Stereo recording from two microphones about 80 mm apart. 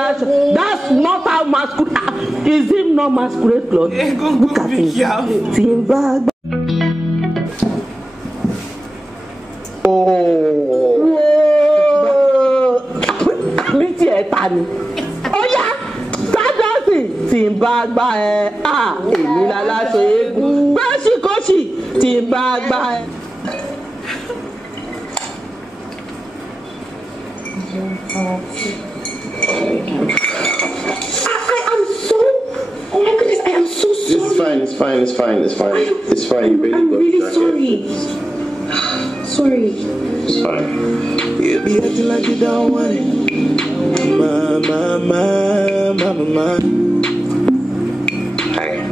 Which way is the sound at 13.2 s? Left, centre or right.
Centre.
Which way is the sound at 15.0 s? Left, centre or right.
Centre.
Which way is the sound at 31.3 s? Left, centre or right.
Centre.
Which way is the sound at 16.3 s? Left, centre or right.
Centre.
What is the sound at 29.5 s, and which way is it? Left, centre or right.
Clink, centre.